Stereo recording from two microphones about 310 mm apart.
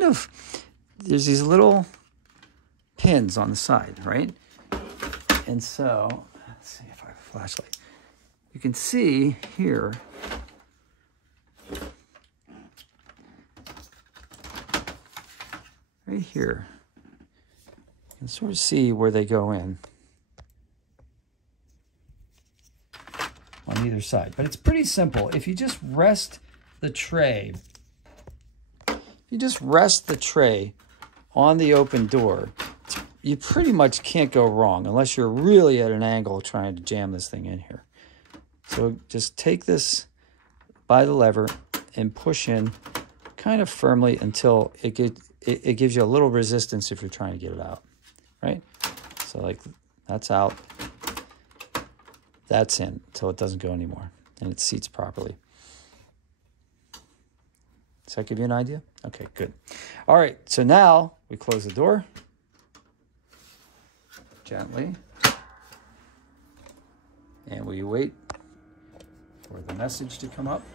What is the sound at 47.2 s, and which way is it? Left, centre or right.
Speech, centre.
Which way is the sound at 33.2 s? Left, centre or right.
Centre.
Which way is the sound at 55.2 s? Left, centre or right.
Centre.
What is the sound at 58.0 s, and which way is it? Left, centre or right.
Speech, centre.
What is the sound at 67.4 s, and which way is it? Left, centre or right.
Speech, centre.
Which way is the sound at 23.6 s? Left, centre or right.
Centre.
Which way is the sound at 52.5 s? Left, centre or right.
Right.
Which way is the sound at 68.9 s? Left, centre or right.
Centre.